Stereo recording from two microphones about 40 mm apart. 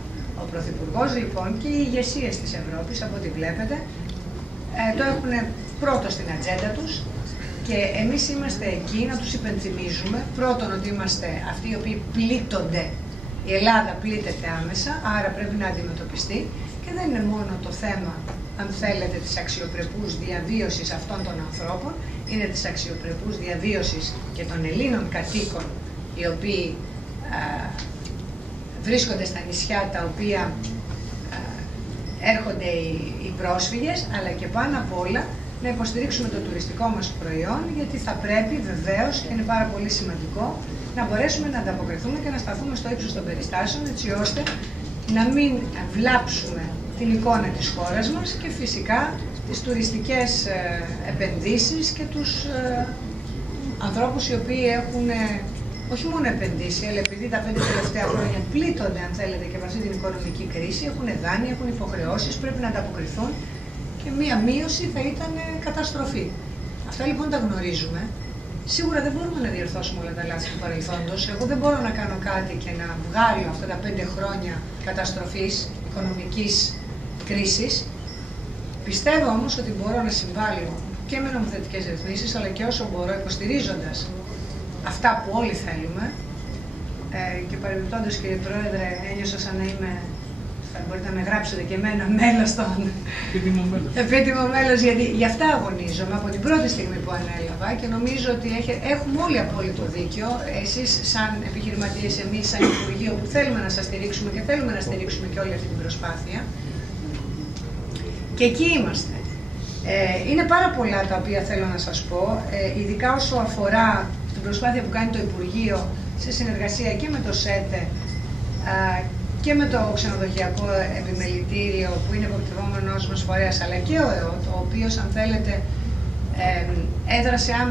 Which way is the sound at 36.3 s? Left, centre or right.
Centre.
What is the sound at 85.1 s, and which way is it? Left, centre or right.
A woman's voice, centre.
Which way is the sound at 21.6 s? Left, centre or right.
Centre.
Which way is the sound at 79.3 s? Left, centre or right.
Centre.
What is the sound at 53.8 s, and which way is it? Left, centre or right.
A woman's voice, centre.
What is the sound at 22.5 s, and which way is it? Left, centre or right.
A woman's voice, centre.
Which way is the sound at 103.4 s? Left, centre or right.
Centre.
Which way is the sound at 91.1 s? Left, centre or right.
Centre.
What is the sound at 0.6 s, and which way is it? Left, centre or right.
A woman's voice, centre.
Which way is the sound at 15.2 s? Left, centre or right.
Centre.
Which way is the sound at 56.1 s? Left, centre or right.
Centre.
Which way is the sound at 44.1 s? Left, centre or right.
Centre.